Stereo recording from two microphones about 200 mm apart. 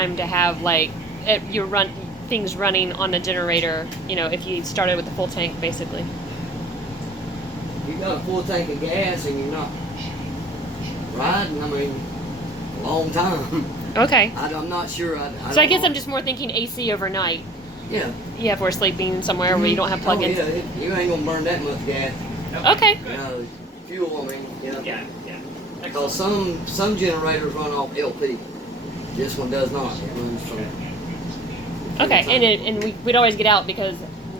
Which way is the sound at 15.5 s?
25° left (ahead or behind).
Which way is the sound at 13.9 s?
20° left (ahead or behind).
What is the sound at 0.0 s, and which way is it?
Speech, 15° left (ahead or behind).